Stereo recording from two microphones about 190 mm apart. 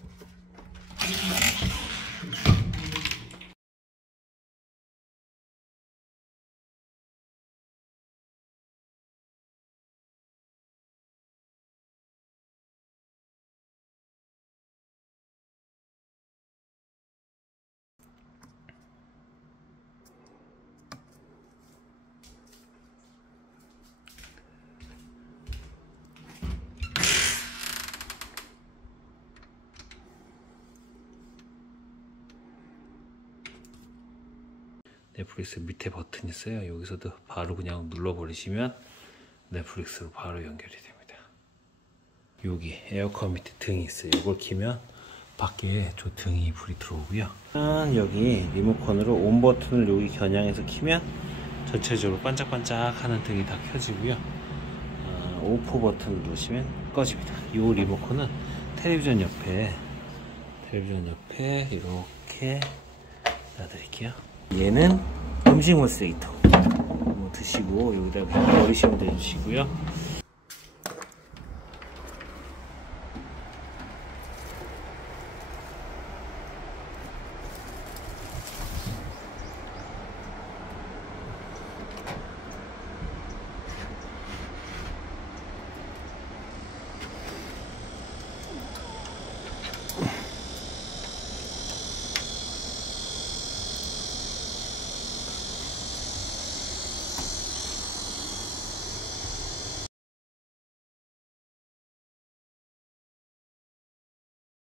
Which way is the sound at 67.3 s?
15° right (ahead or behind).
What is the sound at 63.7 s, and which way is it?
Speech, 10° right (ahead or behind).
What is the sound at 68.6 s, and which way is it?
Speech, 10° right (ahead or behind).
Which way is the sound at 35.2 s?
5° left (ahead or behind).